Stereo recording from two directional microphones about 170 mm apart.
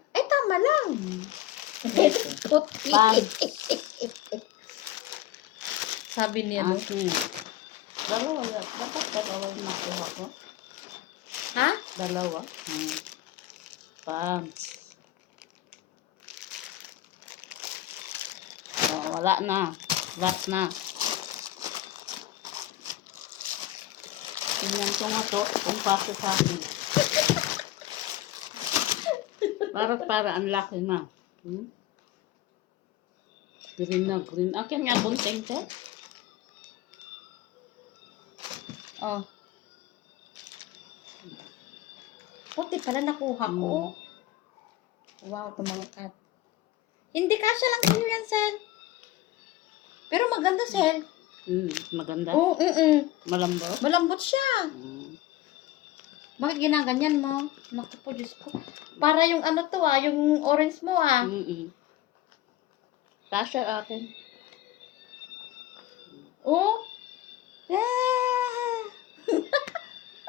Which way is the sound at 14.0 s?
20° right (ahead or behind).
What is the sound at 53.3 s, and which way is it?
Speech, 20° right (ahead or behind).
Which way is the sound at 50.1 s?
30° left (ahead or behind).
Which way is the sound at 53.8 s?
30° left (ahead or behind).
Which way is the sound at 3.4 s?
30° left (ahead or behind).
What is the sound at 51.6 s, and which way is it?
Speech, 5° right (ahead or behind).